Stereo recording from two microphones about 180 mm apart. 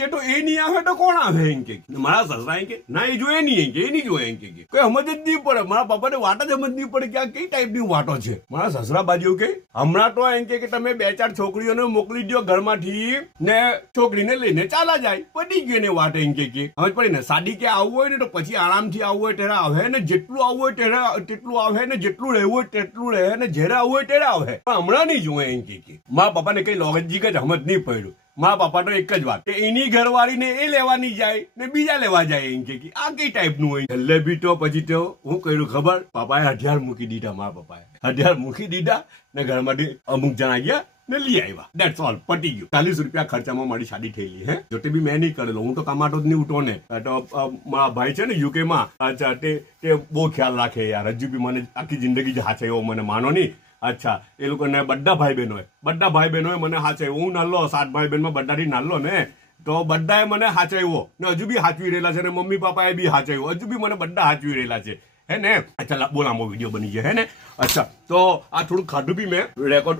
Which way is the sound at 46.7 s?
15° left (ahead or behind).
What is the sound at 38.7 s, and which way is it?
Speech, 20° left (ahead or behind).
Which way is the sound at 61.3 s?
20° left (ahead or behind).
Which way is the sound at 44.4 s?
20° left (ahead or behind).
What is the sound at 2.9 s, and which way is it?
A man's voice, 10° left (ahead or behind).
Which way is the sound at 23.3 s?
15° left (ahead or behind).